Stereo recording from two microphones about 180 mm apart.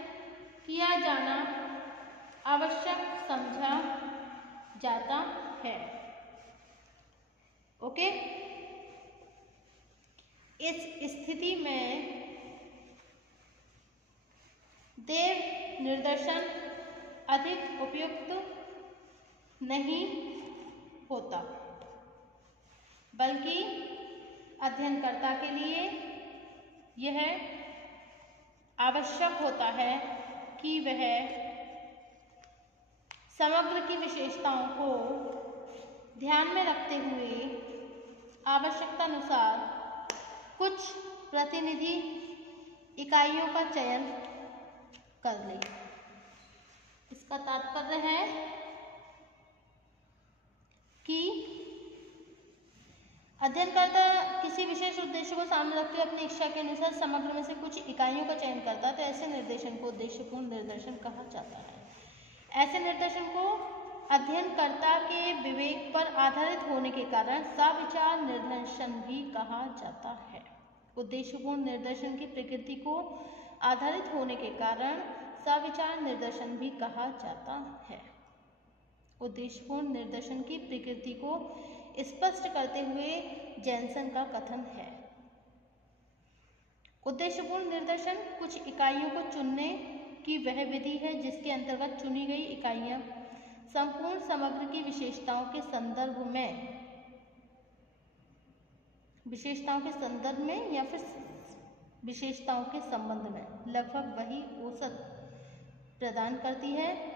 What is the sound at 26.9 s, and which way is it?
A woman's voice, 35° right (ahead or behind).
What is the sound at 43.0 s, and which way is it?
A woman's voice, 40° right (ahead or behind).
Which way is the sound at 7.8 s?
35° right (ahead or behind).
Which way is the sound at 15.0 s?
40° right (ahead or behind).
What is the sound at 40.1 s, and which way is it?
Tap, 40° right (ahead or behind).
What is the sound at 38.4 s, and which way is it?
A woman's voice, 40° right (ahead or behind).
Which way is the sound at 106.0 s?
40° right (ahead or behind).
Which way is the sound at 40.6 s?
40° right (ahead or behind).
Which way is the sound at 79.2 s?
35° right (ahead or behind).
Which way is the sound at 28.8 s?
35° right (ahead or behind).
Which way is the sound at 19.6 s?
35° right (ahead or behind).